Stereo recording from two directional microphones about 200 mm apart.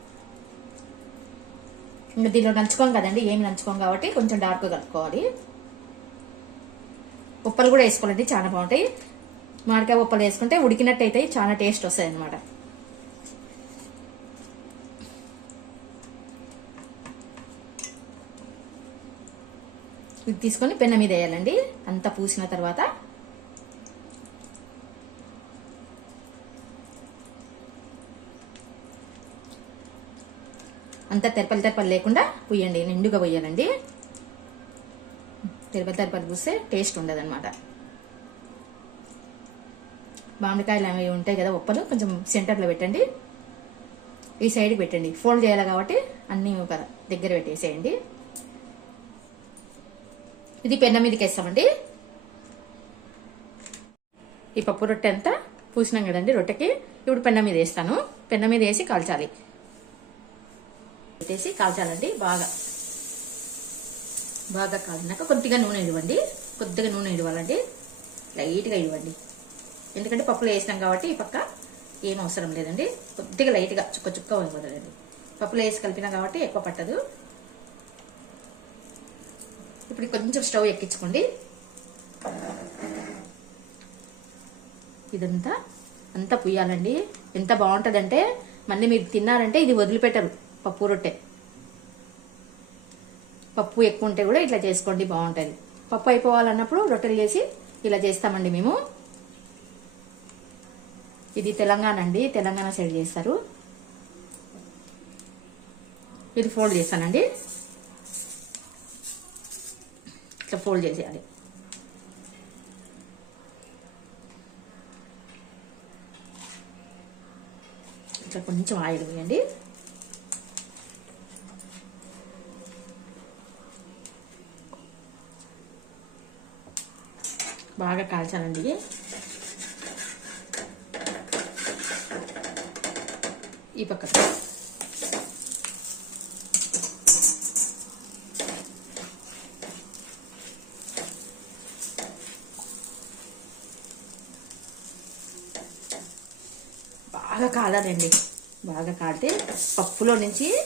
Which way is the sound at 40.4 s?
40° right (ahead or behind).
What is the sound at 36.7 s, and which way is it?
Speech, 45° right (ahead or behind).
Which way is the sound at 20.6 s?
40° right (ahead or behind).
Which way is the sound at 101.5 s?
45° right (ahead or behind).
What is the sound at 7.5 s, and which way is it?
A woman's voice, 40° right (ahead or behind).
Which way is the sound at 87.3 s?
45° right (ahead or behind).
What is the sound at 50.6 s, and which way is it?
A woman's voice, 45° right (ahead or behind).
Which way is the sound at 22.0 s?
40° right (ahead or behind).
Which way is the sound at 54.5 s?
5° right (ahead or behind).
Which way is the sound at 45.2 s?
40° right (ahead or behind).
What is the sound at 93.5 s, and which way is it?
A woman's voice, 40° right (ahead or behind).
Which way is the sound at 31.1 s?
40° right (ahead or behind).